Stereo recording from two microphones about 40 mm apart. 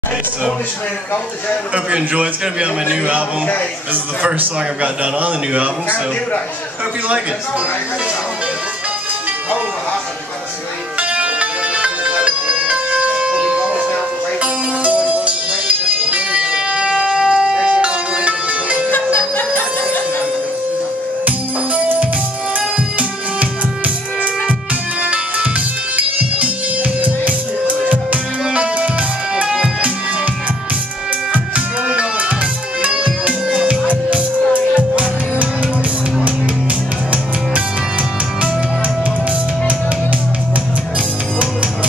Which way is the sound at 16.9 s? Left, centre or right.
Centre.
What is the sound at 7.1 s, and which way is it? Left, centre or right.
A man's voice, right.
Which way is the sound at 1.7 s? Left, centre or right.
Right.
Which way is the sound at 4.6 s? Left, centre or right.
Right.